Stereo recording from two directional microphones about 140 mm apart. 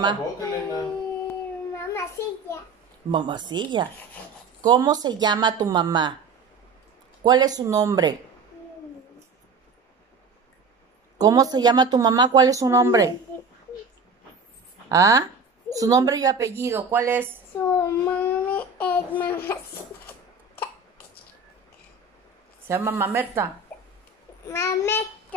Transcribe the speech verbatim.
boca, Elena. Mamacilla. Mamacilla. ¿Cómo se llama tu mamá? ¿Cuál es su nombre? ¿Cómo se llama tu mamá? ¿Cuál es su nombre? ¿Ah? Su nombre y apellido, ¿cuál es? Su mamá es Mamacita. ¿Se llama Mamerta? Mamerta.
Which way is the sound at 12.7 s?
20° right (ahead or behind).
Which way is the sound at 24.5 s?
20° left (ahead or behind).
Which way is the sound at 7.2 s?
30° right (ahead or behind).